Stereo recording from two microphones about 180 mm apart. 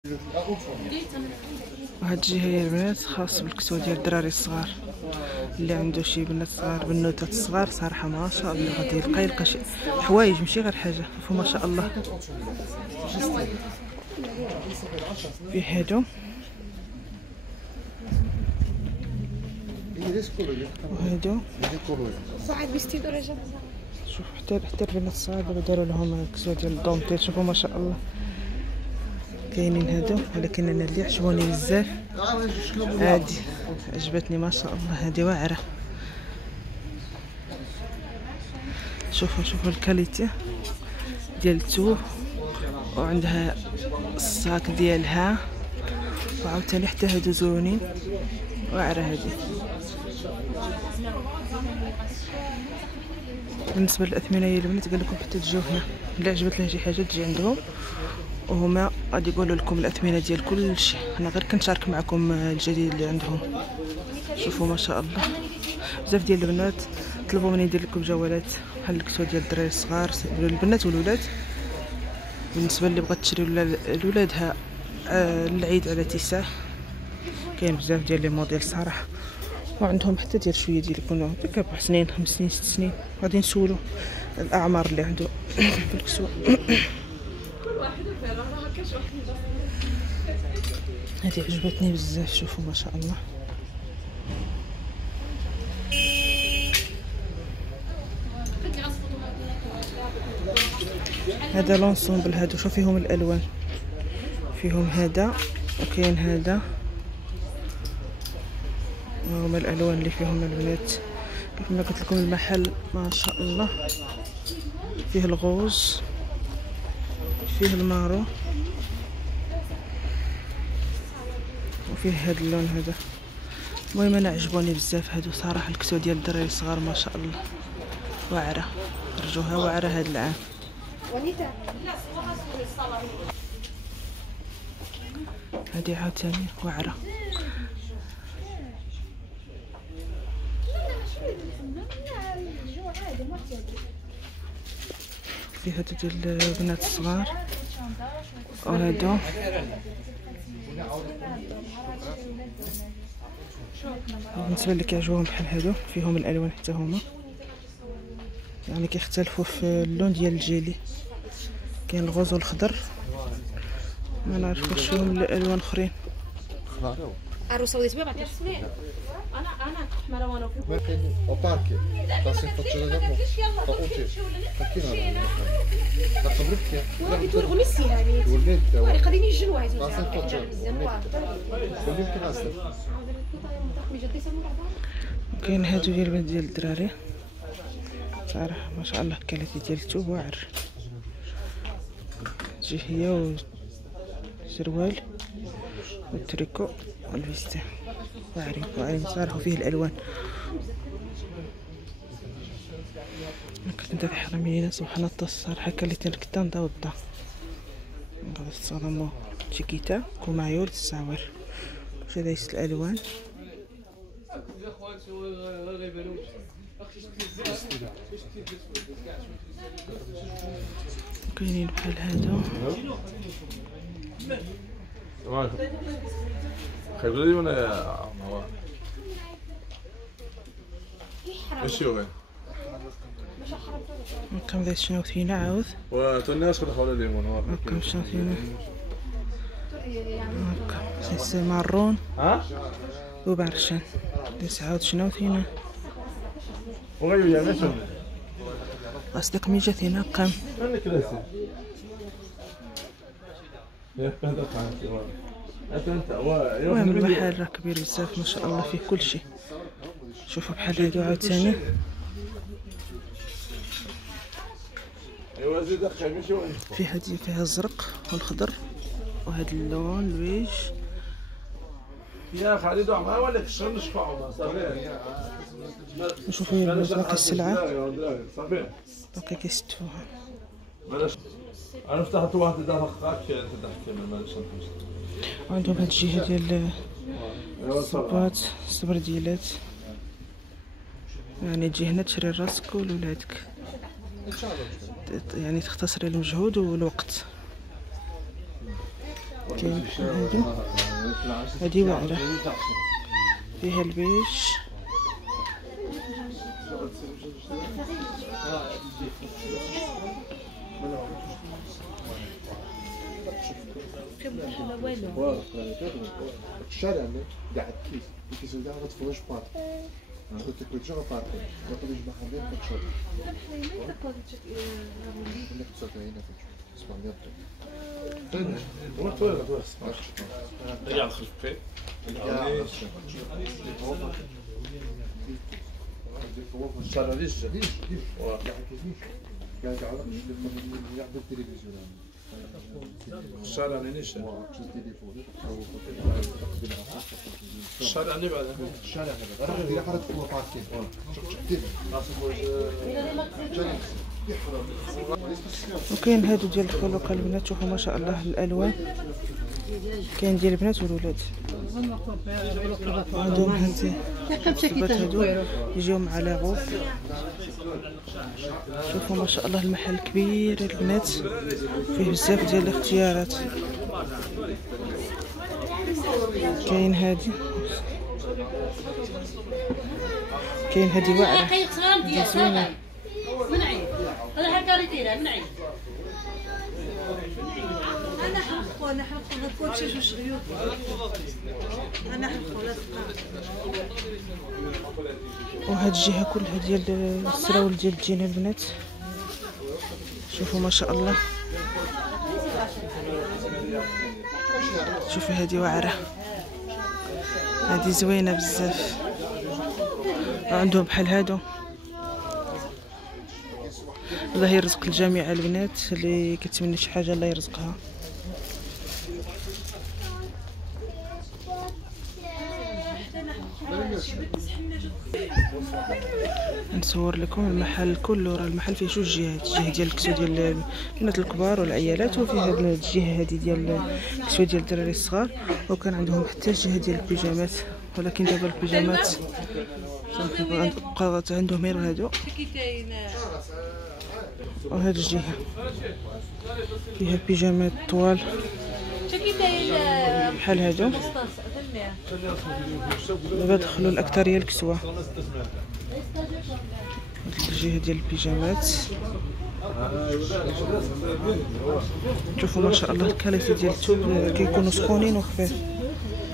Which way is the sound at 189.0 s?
10° right (ahead or behind).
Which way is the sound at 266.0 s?
10° right (ahead or behind).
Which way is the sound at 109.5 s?
10° right (ahead or behind).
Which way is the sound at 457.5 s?
5° right (ahead or behind).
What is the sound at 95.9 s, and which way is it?
Vehicle, 50° right (ahead or behind).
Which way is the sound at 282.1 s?
30° left (ahead or behind).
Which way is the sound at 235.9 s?
65° left (ahead or behind).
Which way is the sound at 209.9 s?
10° right (ahead or behind).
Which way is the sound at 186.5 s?
10° right (ahead or behind).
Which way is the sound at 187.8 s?
10° right (ahead or behind).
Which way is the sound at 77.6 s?
5° right (ahead or behind).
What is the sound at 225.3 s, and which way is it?
A man's voice, 20° right (ahead or behind).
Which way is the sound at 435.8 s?
20° right (ahead or behind).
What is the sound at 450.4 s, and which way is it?
Speech, 10° right (ahead or behind).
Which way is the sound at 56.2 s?
5° right (ahead or behind).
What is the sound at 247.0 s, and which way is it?
A man's voice, 65° left (ahead or behind).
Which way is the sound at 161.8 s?
15° right (ahead or behind).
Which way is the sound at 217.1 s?
50° right (ahead or behind).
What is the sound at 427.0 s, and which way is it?
Speech, 5° right (ahead or behind).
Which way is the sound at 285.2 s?
5° right (ahead or behind).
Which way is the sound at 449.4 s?
55° left (ahead or behind).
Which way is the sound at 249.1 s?
20° right (ahead or behind).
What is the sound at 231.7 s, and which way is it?
Speech, 40° left (ahead or behind).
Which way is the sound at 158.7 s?
15° right (ahead or behind).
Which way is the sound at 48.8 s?
5° right (ahead or behind).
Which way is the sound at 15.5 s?
10° right (ahead or behind).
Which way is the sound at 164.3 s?
10° right (ahead or behind).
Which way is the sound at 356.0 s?
5° right (ahead or behind).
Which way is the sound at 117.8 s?
Centre (ahead or behind).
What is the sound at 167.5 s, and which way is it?
Speech, 45° right (ahead or behind).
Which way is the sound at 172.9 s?
50° right (ahead or behind).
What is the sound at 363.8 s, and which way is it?
Speech, 10° right (ahead or behind).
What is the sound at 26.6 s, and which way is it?
Speech, 10° right (ahead or behind).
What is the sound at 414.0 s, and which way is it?
Speech, 5° right (ahead or behind).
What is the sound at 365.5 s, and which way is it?
Speech, 10° right (ahead or behind).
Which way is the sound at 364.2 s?
65° right (ahead or behind).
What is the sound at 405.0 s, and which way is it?
Speech, centre (ahead or behind).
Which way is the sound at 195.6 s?
10° right (ahead or behind).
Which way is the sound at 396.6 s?
5° right (ahead or behind).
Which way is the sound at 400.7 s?
5° right (ahead or behind).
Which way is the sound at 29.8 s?
20° right (ahead or behind).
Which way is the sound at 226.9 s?
25° right (ahead or behind).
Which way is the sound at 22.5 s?
60° right (ahead or behind).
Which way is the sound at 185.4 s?
5° right (ahead or behind).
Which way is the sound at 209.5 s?
10° right (ahead or behind).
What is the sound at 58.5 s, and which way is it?
Speech, 10° right (ahead or behind).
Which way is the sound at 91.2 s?
20° right (ahead or behind).